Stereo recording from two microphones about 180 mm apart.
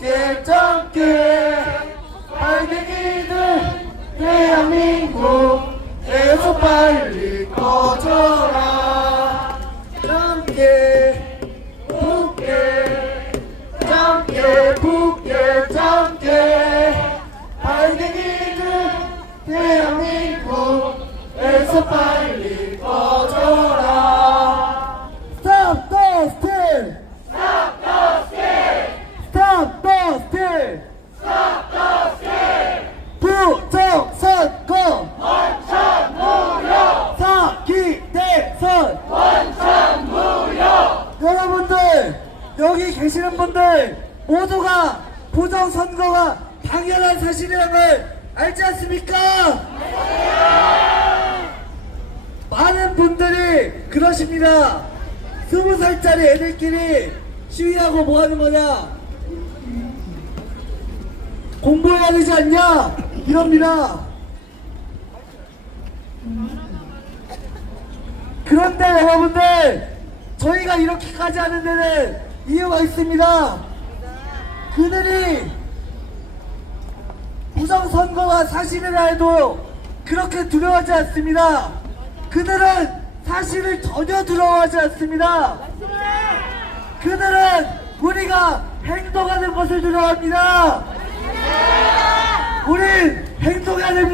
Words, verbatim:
点中给百年一代太阳民国一座百里高桥啦张给不给张给不给张给百年一代太阳民国一座百里高桥啦 Stop those tears Stop those tears Stop those tears Stop those tears 不走成功完成目标사기 대선 완전 무효 여러분들 여기 계시는 분들 모두가 부정선거가 당연한 사실이라는 걸 알지 않습니까? 많은 분들이 그러십니다. 스무 살짜리 애들끼리 시위하고 뭐 하는 거냐? 공부해야 되지 않냐? 이럽니다. 그런데 여러분들 저희가 이렇게까지 하는 데는 이유가 있습니다. 그들이 부정선거가 사실이라 해도 그렇게 두려워하지 않습니다. 그들은 사실을 전혀 두려워하지 않습니다. 그들은 우리가 행동하는 것을 두려워합니다. 우린 행동해야 됩니다.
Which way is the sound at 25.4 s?
30° right (ahead or behind).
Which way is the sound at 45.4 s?
15° left (ahead or behind).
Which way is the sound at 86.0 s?
40° right (ahead or behind).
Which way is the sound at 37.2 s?
45° right (ahead or behind).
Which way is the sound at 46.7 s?
40° left (ahead or behind).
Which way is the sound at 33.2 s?
10° right (ahead or behind).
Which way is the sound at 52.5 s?
50° left (ahead or behind).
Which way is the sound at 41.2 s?
20° right (ahead or behind).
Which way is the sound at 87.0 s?
10° right (ahead or behind).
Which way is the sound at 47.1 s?
50° left (ahead or behind).